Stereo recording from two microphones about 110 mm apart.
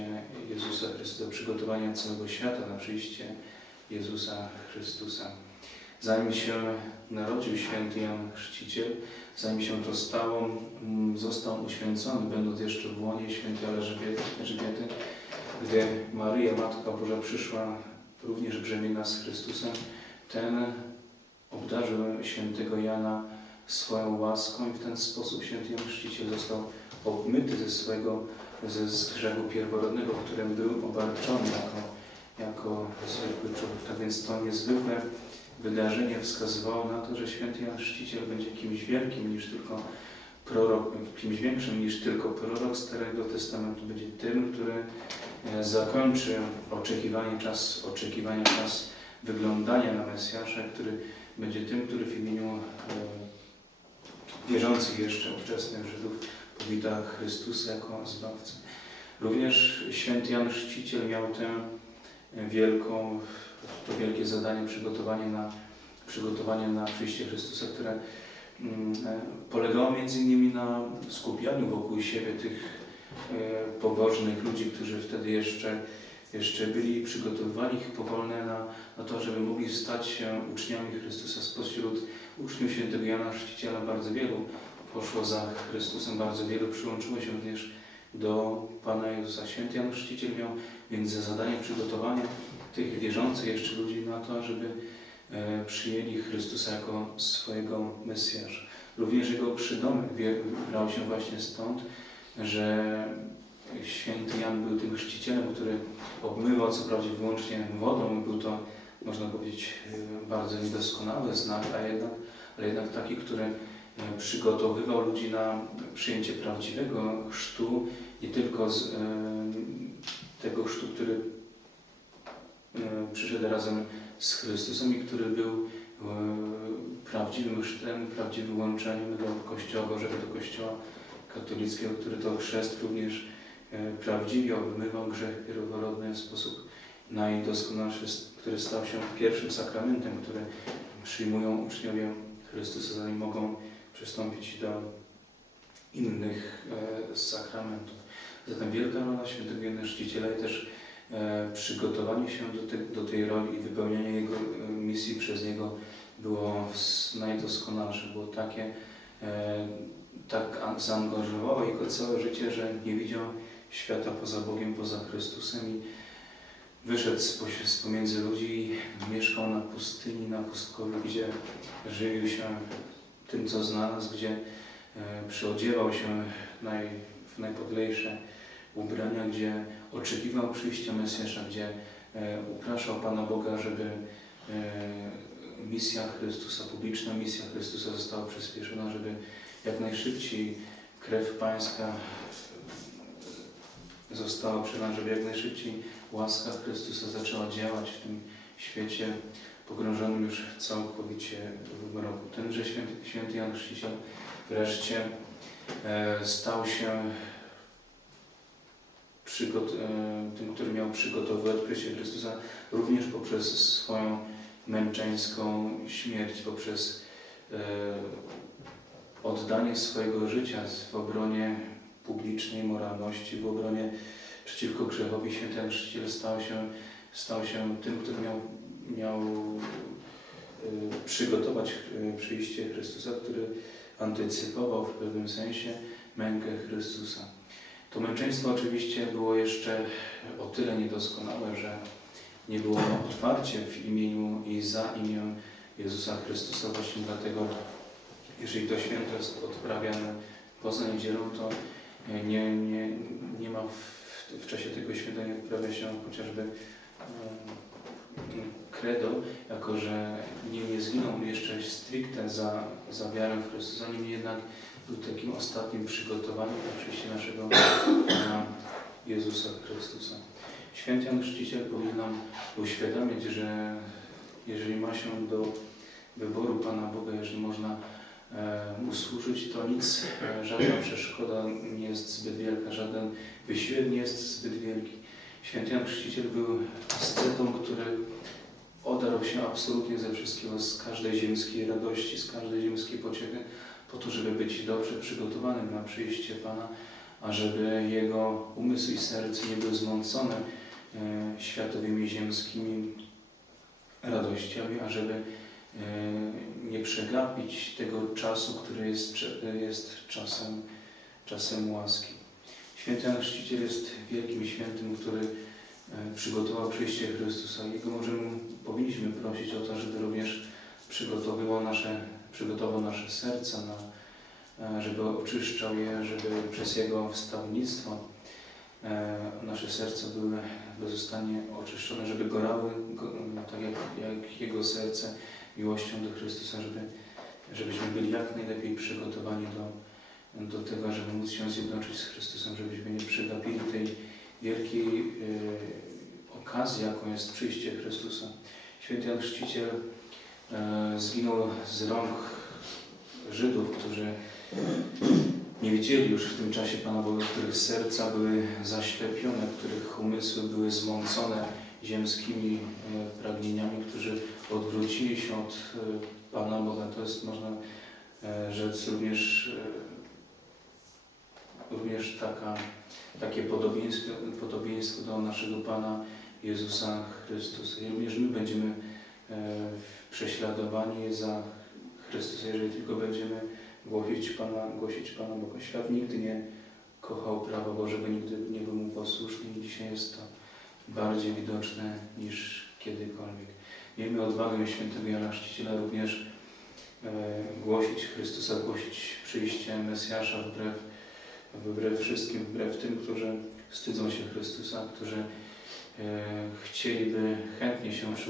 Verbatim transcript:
Jezusa Chrystusa, do przygotowania całego świata na przyjście Jezusa Chrystusa. Zanim się narodził święty Jan Chrzciciel, zanim się to stało, został uświęcony, będąc jeszcze w łonie świętej Elżbiety, gdy Maryja, Matka Boża, przyszła również brzemienna z Chrystusem, ten obdarzył świętego Jana swoją łaską i w ten sposób święty Jan Chrzciciel został obmyty ze swego ze grzechu pierworodnego, którym był obarczony jako, jako zwykły człowiek. Tak więc to niezwykłe wydarzenie wskazywało na to, że święty Jan Chrzciciel będzie kimś wielkim niż tylko prorok, kimś większym niż tylko prorok Starego Testamentu. Będzie tym, który zakończy oczekiwanie, czas oczekiwania, czas wyglądania na Mesjasza, który będzie tym, który w imieniu e, wierzących jeszcze ówczesnych Żydów powita Chrystusa jako Zbawcę. Również święty Jan Chrzciciel miał tę wielką, to wielkie zadanie przygotowania na, przygotowania na przyjście Chrystusa, które mm, polegało między innymi na skupianiu wokół siebie tych e, pobożnych ludzi, którzy wtedy jeszcze, jeszcze byli, przygotowywali ich powolnie na, na to, żeby mogli stać się uczniami Chrystusa. Spośród uczniów świętego Jana Chrzciciela bardzo wielu poszło za Chrystusem, bardzo wielu przyłączyło się również do Pana Jezusa. Święty Jan Chrzciciel miał więc za zadanie przygotowania tych wierzących jeszcze ludzi na to, żeby e, przyjęli Chrystusa jako swojego Mesjasza. Również jego przydomek brał się właśnie stąd, że święty Jan był tym chrzcicielem, który obmywał co prawda wyłącznie wodą. Był to, można powiedzieć, bardzo niedoskonały znak, a jednak, ale jednak taki, który przygotowywał ludzi na przyjęcie prawdziwego chrztu, nie tylko z e, tego chrztu, który e, przyszedł razem z Chrystusem i który był e, prawdziwym chrztem, prawdziwym łączeniem do Kościoła Bożego, do Kościoła katolickiego, który to chrzest również e, prawdziwie obmywał grzech pierworodny w sposób najdoskonalszy, który stał się pierwszym sakramentem, który przyjmują uczniowie Chrystusa, zanim mogą przystąpić do innych e, sakramentów. Zatem wielka rola świętego Jana Chrzciciela i też e, przygotowanie się do, te, do tej roli i wypełnianie jego e, misji przez niego było najdoskonalsze. Było takie, e, tak zaangażowało jego całe życie, że nie widział świata poza Bogiem, poza Chrystusem i wyszedł z pomiędzy ludzi, mieszkał na pustyni, na pustkowiu, gdzie żywił się tym, co znalazł, gdzie e, przyodziewał się naj, w najpodlejsze ubrania, gdzie oczekiwał przyjścia Mesjasza, gdzie e, upraszał Pana Boga, żeby e, misja Chrystusa, publiczna misja Chrystusa została przyspieszona, żeby jak najszybciej krew Pańska została przelana, żeby jak najszybciej łaska Chrystusa zaczęła działać w tym świecie pogrążonym już całkowicie w mroku. Tenże święty, święty Jan Chrzciciel wreszcie e, stał się tym, który miał przygotowywać przyjście Chrystusa, również poprzez swoją męczeńską śmierć, poprzez e, oddanie swojego życia w obronie publicznej moralności, w obronie przeciwko grzechowi. Święty Jan Chrzciciel stał się, stał się tym, który miał, miał e, przygotować przyjście Chrystusa, który antycypował w pewnym sensie mękę Chrystusa. To męczeństwo oczywiście było jeszcze o tyle niedoskonałe, że nie było otwarcie w imieniu i za imię Jezusa Chrystusa. Właśnie dlatego, jeżeli to święto jest odprawiane poza niedzielą, to nie, nie, nie ma w, w czasie tego święta nie odprawia się chociażby credo, jako że nie, nie zginął jeszcze stricte za, za wiarę w Chrystusa, niemniej jednak był takim ostatnim przygotowaniem na przyjście naszego Pana Jezusa Chrystusa. Święty Jan Chrzciciel powinien nam uświadamiać, że jeżeli ma się do wyboru Pana Boga, jeżeli można e, mu służyć, to nic, e, żadna przeszkoda nie jest zbyt wielka, żaden wysiłek nie jest zbyt wielki. Święty Jan Chrzciciel był ascetą, który odarł się absolutnie ze wszystkiego, z każdej ziemskiej radości, z każdej ziemskiej pociechy, po to, żeby być dobrze przygotowanym na przyjście Pana, a żeby jego umysł i serce nie były zmącone e, światowymi, ziemskimi radościami, a żeby e, nie przegapić tego czasu, który jest, jest czasem, czasem łaski. Święty Jan Chrzciciel jest wielkim świętym, który e, przygotował przyjście Chrystusa. Jego możemy, powinniśmy prosić o to, żeby również przygotowywał nasze, przygotował nasze serca, na, żeby oczyszczał je, żeby przez Jego wstawiennictwo e, nasze serca były bezustannie oczyszczone, żeby gorały go, tak jak, jak Jego serce miłością do Chrystusa, żeby, żebyśmy byli jak najlepiej przygotowani do, do tego, żeby móc się zjednoczyć z Chrystusem, żebyśmy nie przegapili tej wielkiej e, okazji, jaką jest przyjście Chrystusa. Święty Jan Chrzciciel e, zginął z rąk Żydów, którzy nie widzieli już w tym czasie Pana Boga, których serca były zaślepione, których umysły były zmącone ziemskimi pragnieniami, którzy odwrócili się od Pana Boga. To jest, można rzec, również, również taka, takie podobieństwo, podobieństwo do naszego Pana Jezusa Chrystusa. I również my będziemy prześladowani za Chrystusa, jeżeli tylko będziemy głosić Pana, głosić Pana Boga. Świat nigdy nie kochał prawa Bożego, nigdy nie był mu posłuszny i dzisiaj jest to bardziej widoczne niż kiedykolwiek. Miejmy odwagę świętego Jana Chrzciciela również e, głosić Chrystusa, głosić przyjście Mesjasza wbrew, wbrew wszystkim, wbrew tym, którzy wstydzą się Chrystusa, którzy e, chcieliby chętnie się przyłączyć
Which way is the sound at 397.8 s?
5° left (ahead or behind).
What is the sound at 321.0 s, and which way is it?
Speech, centre (ahead or behind).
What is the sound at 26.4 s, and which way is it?
A man's voice, centre (ahead or behind).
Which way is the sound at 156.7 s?
Centre (ahead or behind).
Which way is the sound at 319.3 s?
5° left (ahead or behind).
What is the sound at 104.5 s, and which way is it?
A man's voice, 15° left (ahead or behind).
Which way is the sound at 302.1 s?
Centre (ahead or behind).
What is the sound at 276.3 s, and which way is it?
A man's voice, 15° left (ahead or behind).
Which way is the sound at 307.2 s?
15° left (ahead or behind).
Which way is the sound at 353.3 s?
5° left (ahead or behind).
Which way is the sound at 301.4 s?
5° left (ahead or behind).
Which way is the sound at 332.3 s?
20° left (ahead or behind).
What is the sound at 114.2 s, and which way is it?
A man's voice, centre (ahead or behind).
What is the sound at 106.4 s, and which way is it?
A man's voice, 5° left (ahead or behind).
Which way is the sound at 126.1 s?
10° left (ahead or behind).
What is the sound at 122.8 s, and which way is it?
Mantra, 15° left (ahead or behind).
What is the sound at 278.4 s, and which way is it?
A man's voice, 15° left (ahead or behind).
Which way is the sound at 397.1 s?
15° left (ahead or behind).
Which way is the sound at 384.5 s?
15° left (ahead or behind).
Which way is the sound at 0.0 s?
15° left (ahead or behind).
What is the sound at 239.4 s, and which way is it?
A man's voice, centre (ahead or behind).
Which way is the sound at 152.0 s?
15° left (ahead or behind).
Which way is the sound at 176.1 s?
15° left (ahead or behind).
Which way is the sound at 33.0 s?
Centre (ahead or behind).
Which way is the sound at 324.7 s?
5° left (ahead or behind).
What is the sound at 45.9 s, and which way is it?
A man's voice, 20° left (ahead or behind).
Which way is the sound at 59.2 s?
5° left (ahead or behind).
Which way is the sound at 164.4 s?
25° left (ahead or behind).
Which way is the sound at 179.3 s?
Centre (ahead or behind).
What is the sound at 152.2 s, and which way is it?
A man's voice, 5° left (ahead or behind).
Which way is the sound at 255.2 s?
15° left (ahead or behind).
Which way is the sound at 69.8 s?
5° left (ahead or behind).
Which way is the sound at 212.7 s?
25° left (ahead or behind).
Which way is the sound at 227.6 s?
15° left (ahead or behind).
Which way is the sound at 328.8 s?
15° left (ahead or behind).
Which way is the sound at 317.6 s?
Centre (ahead or behind).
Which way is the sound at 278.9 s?
Centre (ahead or behind).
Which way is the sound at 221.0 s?
15° left (ahead or behind).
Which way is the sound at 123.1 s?
Centre (ahead or behind).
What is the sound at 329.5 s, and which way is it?
Speech, centre (ahead or behind).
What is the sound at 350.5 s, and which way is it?
Speech, 15° left (ahead or behind).